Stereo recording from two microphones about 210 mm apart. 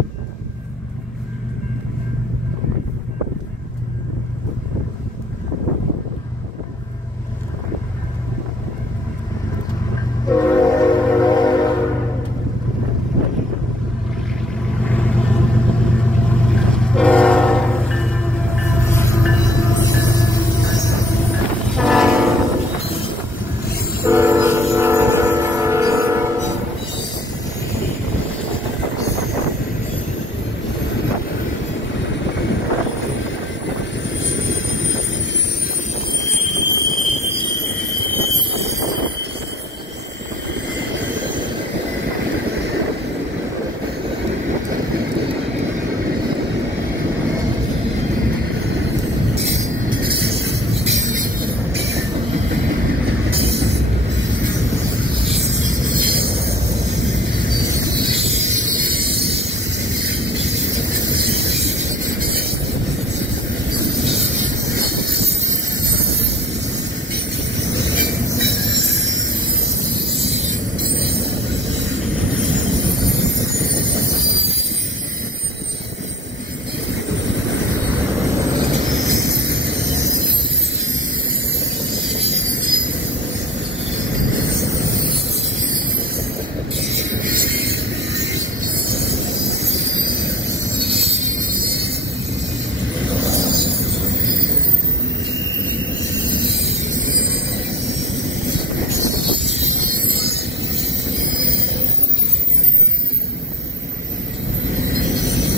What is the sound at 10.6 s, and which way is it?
Siren, 20° left (ahead or behind).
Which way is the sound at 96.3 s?
30° right (ahead or behind).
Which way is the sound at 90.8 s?
30° right (ahead or behind).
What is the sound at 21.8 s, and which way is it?
Train horn, centre (ahead or behind).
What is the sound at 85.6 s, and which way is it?
Vehicle, 40° right (ahead or behind).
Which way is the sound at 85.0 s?
25° right (ahead or behind).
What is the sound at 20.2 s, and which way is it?
Train, 15° left (ahead or behind).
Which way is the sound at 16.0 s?
5° left (ahead or behind).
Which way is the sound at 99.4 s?
30° right (ahead or behind).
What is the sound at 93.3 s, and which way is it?
Vehicle, 20° right (ahead or behind).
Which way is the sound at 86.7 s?
30° right (ahead or behind).